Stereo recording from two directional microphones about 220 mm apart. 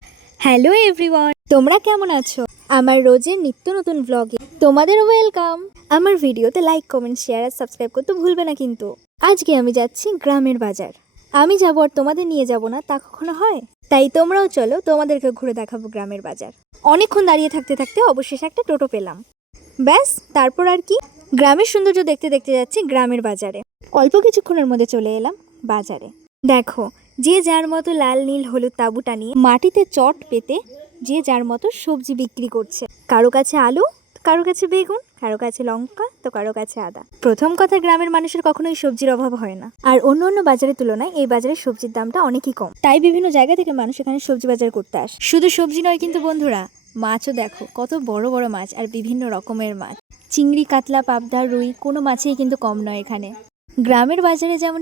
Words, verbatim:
Hello everyone, তোমরা কেমন আছো? আমার রোজের নিত্য নতুন ব্লগে তোমাদের ওয়েলকাম। আমার ভিডিওতে লাইক, কমেন্ট, শেয়ার আর সাবস্ক্রাইব করতে ভুলবে না কিন্তু। আজকে আমি যাচ্ছি গ্রামের বাজার। আমি যাবো আর তোমাদের নিয়ে যাব না, তা কখনো হয়? তাই তোমরাও চলো, তোমাদেরকে ঘুরে দেখাবো গ্রামের বাজার। অনেকক্ষণ দাঁড়িয়ে থাকতে থাকতে অবশেষে একটা টোটো পেলাম। ব্যাস, তারপর আর কি, গ্রামের সৌন্দর্য দেখতে দেখতে যাচ্ছি গ্রামের বাজারে। অল্প কিছুক্ষণের মধ্যে চলে এলাম বাজারে। দেখো, যে যার মতো লাল নীল হলুদ তাঁবু টানিয়ে মাটিতে চট পেতে যে যার মতো সবজি বিক্রি করছে। কারো কাছে আলু, কারো কাছে বেগুন, কারো কাছে লঙ্কা, তো কারো কাছে আদা। প্রথম কথা, গ্রামের মানুষের কখনোই সবজির অভাব হয় না। আর অন্য অন্য বাজারের তুলনায় এই বাজারের সবজির দামটা অনেকই কম। তাই বিভিন্ন জায়গা থেকে মানুষ এখানে সবজি বাজার করতে আসে। শুধু সবজি নয় কিন্তু বন্ধুরা, মাছও দেখো, কত বড় বড় মাছ আর বিভিন্ন রকমের মাছ। চিংড়ি, কাতলা, পাবদা, রুই, কোনো মাছেই কিন্তু কম নয় এখানে। গ্রামের বাজারে যেমন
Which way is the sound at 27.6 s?
5° right (ahead or behind).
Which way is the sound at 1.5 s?
20° right (ahead or behind).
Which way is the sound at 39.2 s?
50° right (ahead or behind).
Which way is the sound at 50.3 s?
30° right (ahead or behind).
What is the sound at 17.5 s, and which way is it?
Speech, 15° right (ahead or behind).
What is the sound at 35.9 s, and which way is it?
Speech, 50° right (ahead or behind).